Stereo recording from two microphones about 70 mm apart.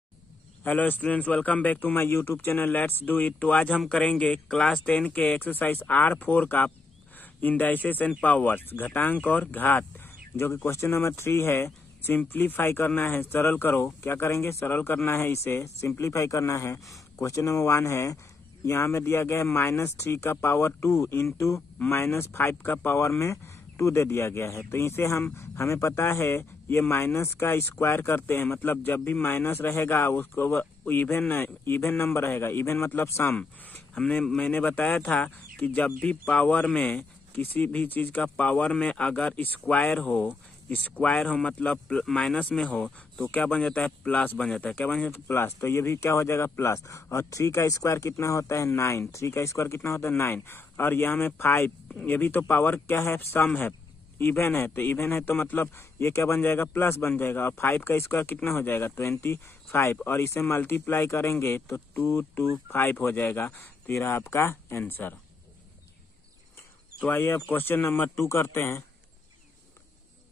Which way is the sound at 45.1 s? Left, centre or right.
Left.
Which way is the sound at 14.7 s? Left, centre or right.
Left.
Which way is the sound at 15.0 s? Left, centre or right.
Left.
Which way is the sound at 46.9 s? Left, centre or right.
Left.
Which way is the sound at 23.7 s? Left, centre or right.
Left.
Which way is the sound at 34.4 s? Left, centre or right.
Left.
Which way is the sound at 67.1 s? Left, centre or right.
Left.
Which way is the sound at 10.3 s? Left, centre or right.
Left.